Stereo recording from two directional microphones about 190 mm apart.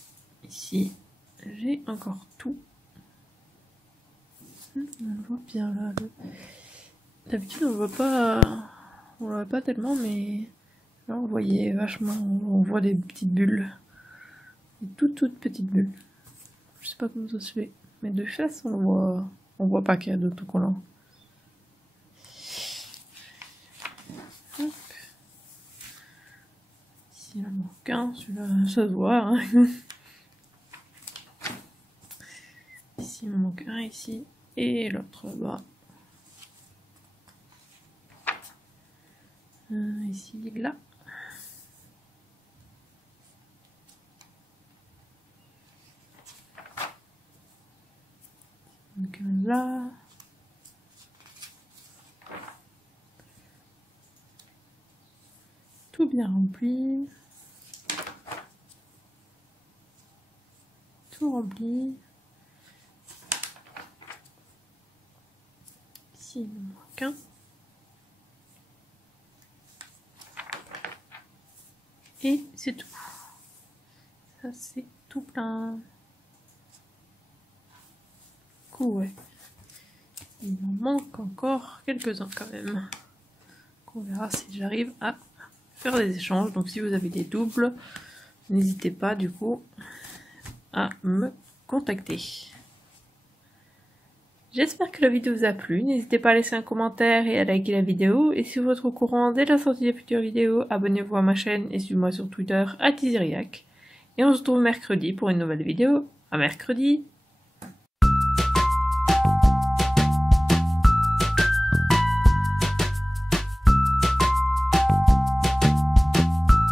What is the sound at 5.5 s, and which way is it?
Speech, 5° right (ahead or behind).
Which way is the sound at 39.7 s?
Centre (ahead or behind).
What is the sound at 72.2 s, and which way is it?
Speech, centre (ahead or behind).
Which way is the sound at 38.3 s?
10° left (ahead or behind).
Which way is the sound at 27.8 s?
5° right (ahead or behind).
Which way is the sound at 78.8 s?
5° left (ahead or behind).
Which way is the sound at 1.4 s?
Centre (ahead or behind).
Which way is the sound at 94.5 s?
5° right (ahead or behind).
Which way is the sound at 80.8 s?
Centre (ahead or behind).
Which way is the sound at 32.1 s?
Centre (ahead or behind).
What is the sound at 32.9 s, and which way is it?
Speech, centre (ahead or behind).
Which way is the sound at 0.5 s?
Centre (ahead or behind).